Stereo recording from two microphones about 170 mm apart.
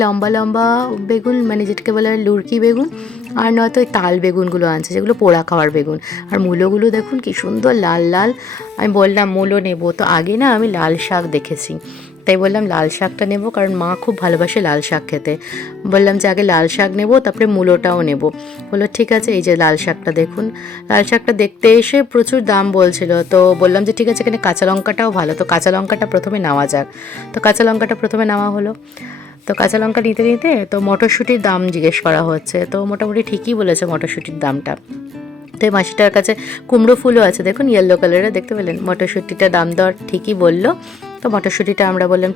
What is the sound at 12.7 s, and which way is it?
A woman's voice, 15° left (ahead or behind).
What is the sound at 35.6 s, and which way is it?
A woman's voice, 15° left (ahead or behind).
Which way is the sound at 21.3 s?
15° left (ahead or behind).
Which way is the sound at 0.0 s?
15° left (ahead or behind).